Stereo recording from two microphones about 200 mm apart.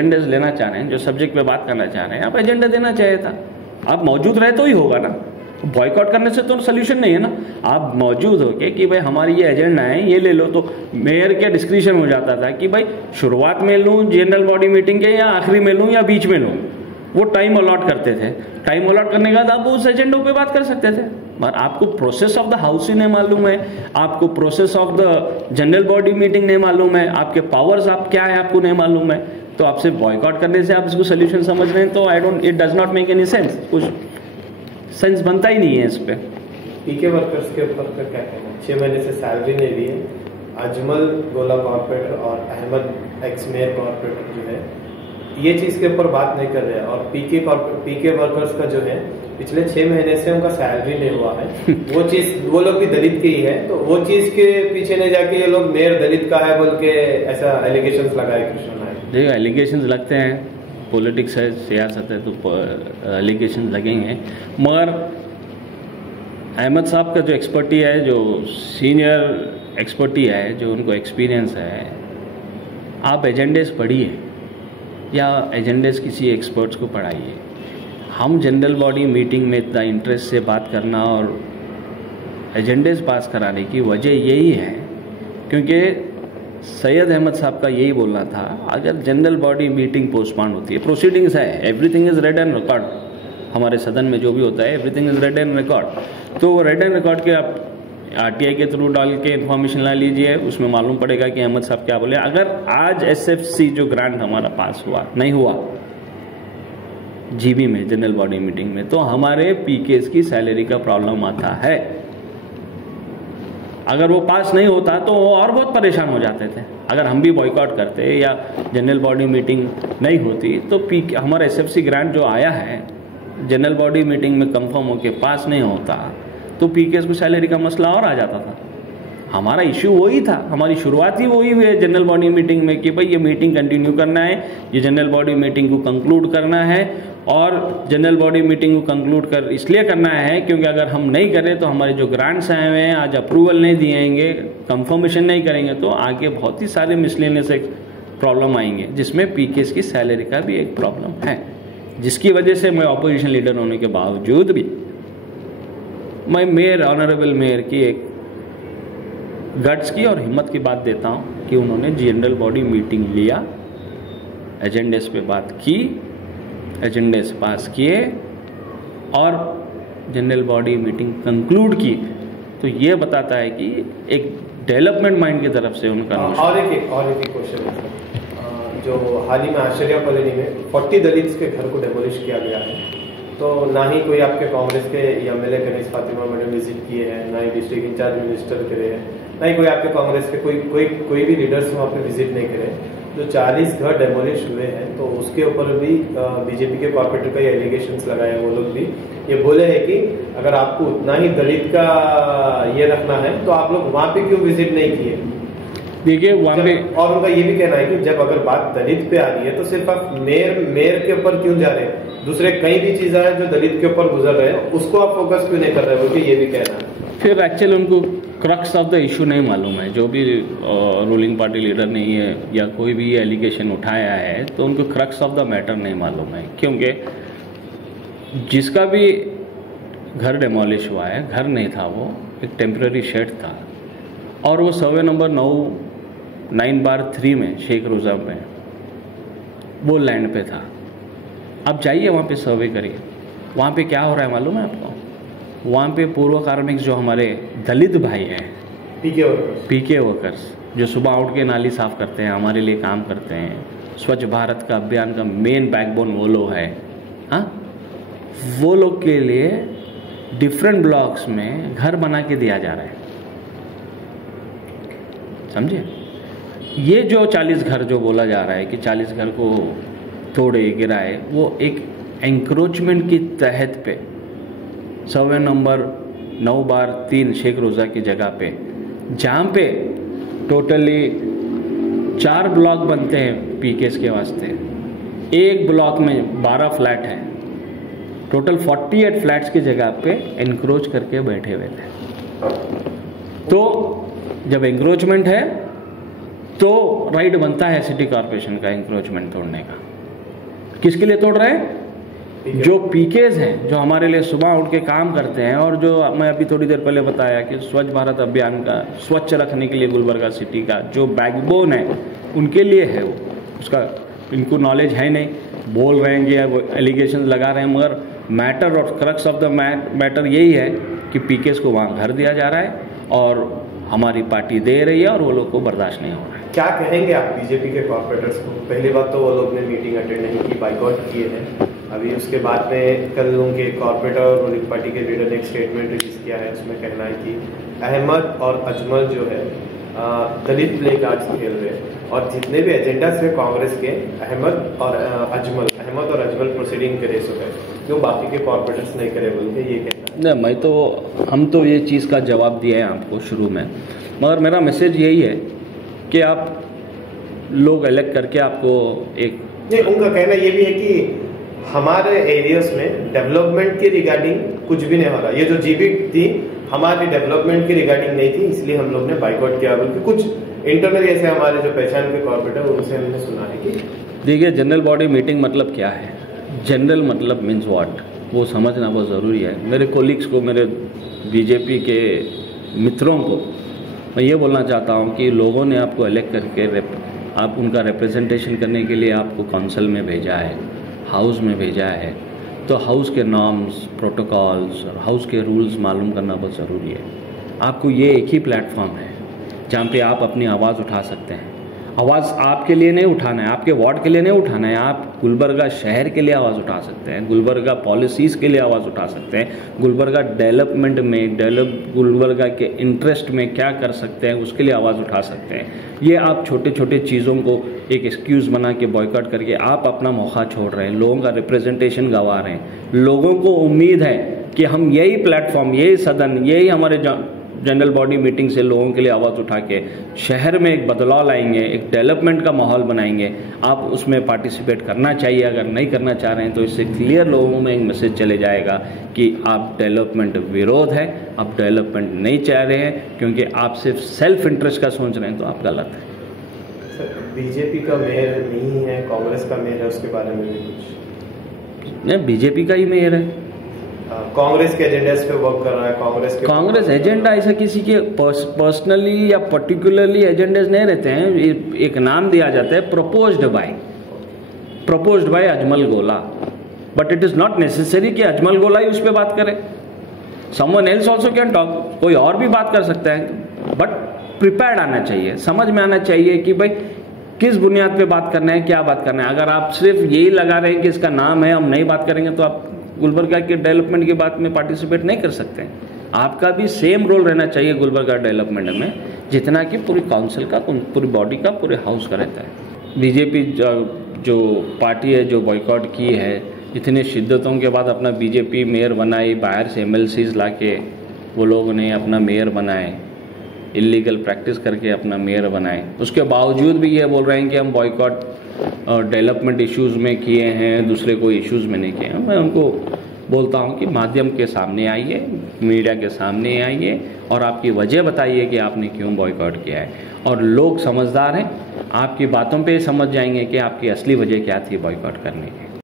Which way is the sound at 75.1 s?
75° right (ahead or behind).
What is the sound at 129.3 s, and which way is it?
A man's voice, 90° right.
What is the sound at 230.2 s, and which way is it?
A man's voice, 70° right (ahead or behind).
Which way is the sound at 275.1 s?
75° right (ahead or behind).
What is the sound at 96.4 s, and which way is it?
A man's voice, 75° right (ahead or behind).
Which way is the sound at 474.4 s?
70° right (ahead or behind).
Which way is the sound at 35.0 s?
75° right (ahead or behind).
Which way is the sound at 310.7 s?
80° right.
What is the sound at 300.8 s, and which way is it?
A man's voice, 70° right (ahead or behind).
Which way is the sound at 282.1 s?
65° right (ahead or behind).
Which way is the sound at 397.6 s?
60° right (ahead or behind).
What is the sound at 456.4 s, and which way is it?
A man's voice, 60° right (ahead or behind).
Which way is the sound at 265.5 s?
75° right (ahead or behind).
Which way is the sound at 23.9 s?
85° right.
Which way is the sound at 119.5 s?
80° right.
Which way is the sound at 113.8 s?
75° right (ahead or behind).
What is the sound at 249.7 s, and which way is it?
A man's voice, 70° right (ahead or behind).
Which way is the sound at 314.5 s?
75° right (ahead or behind).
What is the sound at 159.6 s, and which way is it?
A man's voice, 85° right.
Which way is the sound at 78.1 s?
75° right (ahead or behind).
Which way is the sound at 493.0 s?
60° right (ahead or behind).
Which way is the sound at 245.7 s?
65° right (ahead or behind).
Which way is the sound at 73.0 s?
70° right (ahead or behind).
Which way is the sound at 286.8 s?
70° right (ahead or behind).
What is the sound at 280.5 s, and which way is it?
A man's voice, 55° right (ahead or behind).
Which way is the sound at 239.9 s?
65° right (ahead or behind).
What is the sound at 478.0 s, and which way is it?
A man's voice, 70° right (ahead or behind).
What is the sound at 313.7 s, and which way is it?
A man's voice, 90° right.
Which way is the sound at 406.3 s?
60° right (ahead or behind).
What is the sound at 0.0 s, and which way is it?
A man's voice, 65° right (ahead or behind).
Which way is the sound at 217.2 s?
65° right (ahead or behind).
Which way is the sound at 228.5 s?
65° right (ahead or behind).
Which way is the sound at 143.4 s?
80° right.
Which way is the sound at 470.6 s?
65° right (ahead or behind).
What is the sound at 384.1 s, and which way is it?
A man's voice, 60° right (ahead or behind).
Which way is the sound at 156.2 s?
80° right.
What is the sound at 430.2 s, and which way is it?
A man's voice, 65° right (ahead or behind).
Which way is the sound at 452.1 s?
65° right (ahead or behind).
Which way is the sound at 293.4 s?
75° right (ahead or behind).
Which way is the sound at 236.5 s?
70° right (ahead or behind).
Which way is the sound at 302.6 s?
70° right (ahead or behind).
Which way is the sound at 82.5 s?
80° right.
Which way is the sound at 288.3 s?
70° right (ahead or behind).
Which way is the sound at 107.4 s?
75° right (ahead or behind).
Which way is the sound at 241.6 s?
65° right (ahead or behind).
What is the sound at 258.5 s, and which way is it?
A man's voice, 75° right (ahead or behind).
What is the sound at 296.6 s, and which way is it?
A man's voice, 70° right (ahead or behind).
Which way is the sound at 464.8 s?
65° right (ahead or behind).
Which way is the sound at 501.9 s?
60° right (ahead or behind).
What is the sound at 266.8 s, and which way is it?
A man's voice, 70° right (ahead or behind).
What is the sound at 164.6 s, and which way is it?
A man's voice, 85° right.